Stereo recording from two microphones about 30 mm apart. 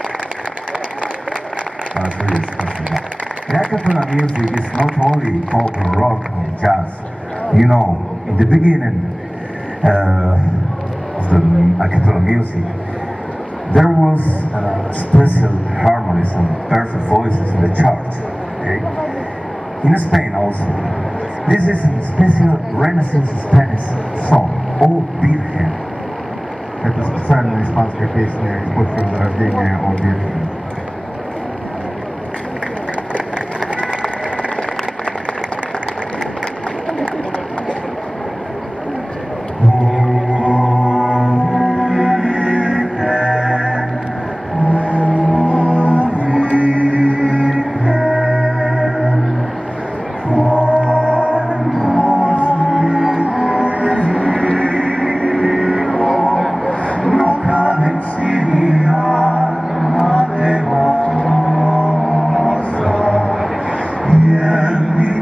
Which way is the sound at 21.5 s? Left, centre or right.
Left.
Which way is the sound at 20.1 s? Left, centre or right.
Centre.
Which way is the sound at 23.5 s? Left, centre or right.
Centre.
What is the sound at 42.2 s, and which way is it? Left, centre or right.
Music, right.